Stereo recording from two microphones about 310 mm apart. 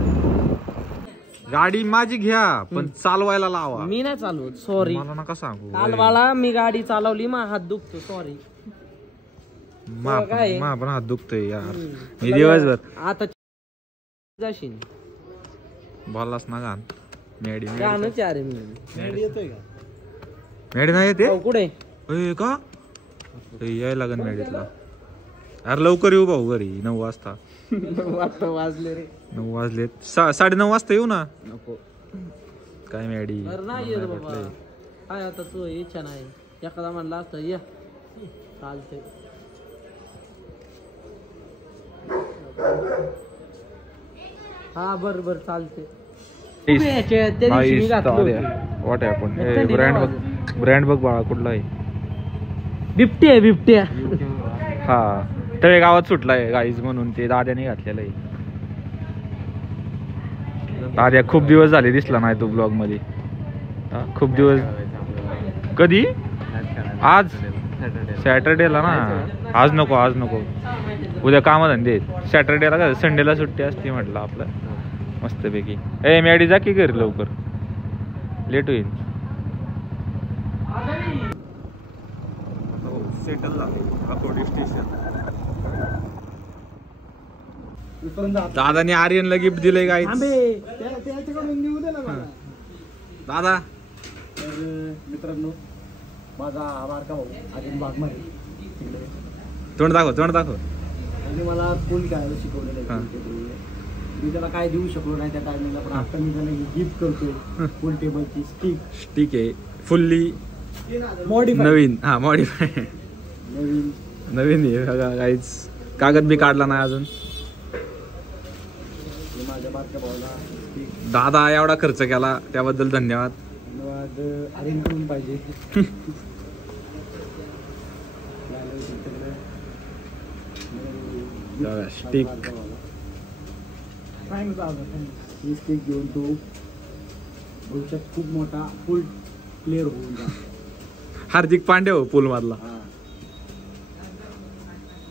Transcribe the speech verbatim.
गाडी माझी घ्या पण चालवायला लावा. मी नाही चालवत, सॉरी. मला नका सांगू. चालवायला मी गाडी चालवली, मा हात दुखतो, सॉरी. मा पण हात दुखतोय यार. मी दिवसभर आता जाशील बोललास ना गाण. मेडी गाणच यार. मेडी येतोय का? मेडी नाही येते कुठे का? यायला लागन मेडीतला. अरे लवकर येऊ भाऊ घरी. नऊ वाजता वाजता वाजले रे. नऊ वाजले. साडे नऊ वाजता येऊ ना. नको काय मेडी नाही येत बाबा. काय आता तू इच्छा नाही. एखादा म्हणला असतं या चालतंय. हा बर बर चालते. वाट आपण ब्रँड बघ. ब्रँड बघ बाळा कुठला आहे. बिबट्या बिबट्या. हा तळेगावात सुटलाय गाईज म्हणून ते दाद्याने घातलेलं आहे. दाद्या खूप दिवस झाले दिसला नाही तू ब्लॉग मध्ये. खूप दिवस. कधी? आज सॅटर्डेला ना. आज नको आज नको. उद्या कामधंदे आहेत. सॅटर्डेला का संडेला सुट्टी असते म्हटलं आपलं मस्तपैकी. ए मॅडी जा की घरी लवकर, लेट होईल. सेटल झाले अकोडी स्टेशन. दादाने आर्यनला गिफ्ट दिलंय गाईज. दादा मित्रांनो माझा बारका भाऊ आर्यन वाघमारे. तोंड दाखव तोंड दाखव. आणि मला फुल खेळायला शिकवलेलं आहे. मी त्याला काय देऊ शकलो नाही त्या टायमिंगला, पण आता मी त्याला गिफ्ट करतोय फुल टेबलची स्टिक. स्टिक आहे फुल्ली नवीन. हा मॉडिफाय नवीन नवीन आहे बघा गाईज. कागद बी काढला नाही अजून. माझ्या बारक्या भावाला दादा एवढा खर्च केला त्याबद्दल धन्यवाद. धन्यवाद. आर्यन करून पाहिजे. स्टिक ही स्टिक घेऊन तो भविष्यात खूप मोठा फुल प्लेअर होऊन जा. हार्दिक पांड्या हो पूल मधला.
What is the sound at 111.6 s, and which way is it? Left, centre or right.
Speech, centre.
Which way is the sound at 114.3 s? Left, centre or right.
Centre.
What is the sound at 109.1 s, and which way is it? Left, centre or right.
Speech, centre.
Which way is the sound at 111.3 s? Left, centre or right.
Centre.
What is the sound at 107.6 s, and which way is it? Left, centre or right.
Speech, centre.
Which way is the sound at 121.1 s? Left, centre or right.
Centre.